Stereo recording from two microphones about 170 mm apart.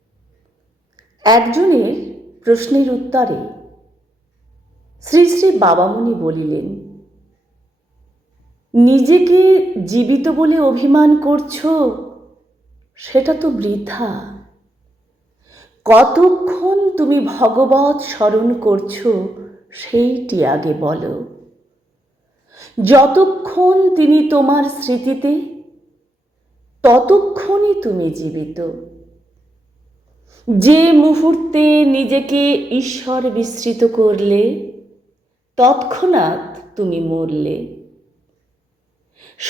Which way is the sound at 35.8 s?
45° right (ahead or behind).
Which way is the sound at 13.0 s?
15° right (ahead or behind).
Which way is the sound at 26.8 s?
10° right (ahead or behind).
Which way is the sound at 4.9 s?
20° right (ahead or behind).